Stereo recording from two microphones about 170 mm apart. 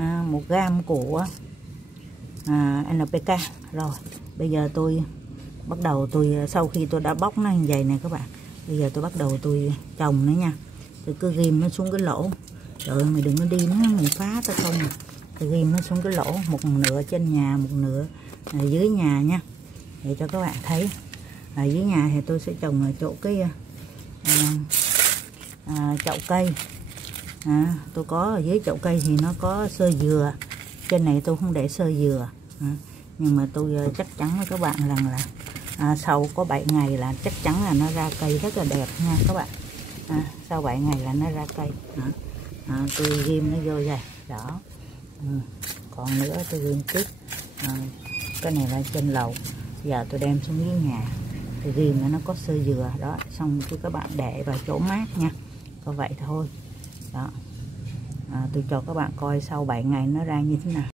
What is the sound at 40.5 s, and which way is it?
Speech, centre (ahead or behind).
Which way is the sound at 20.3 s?
15° right (ahead or behind).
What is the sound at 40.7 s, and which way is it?
Speech, 5° left (ahead or behind).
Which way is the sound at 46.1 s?
25° right (ahead or behind).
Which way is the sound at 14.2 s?
5° right (ahead or behind).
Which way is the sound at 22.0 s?
10° right (ahead or behind).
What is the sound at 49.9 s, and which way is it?
Speech, centre (ahead or behind).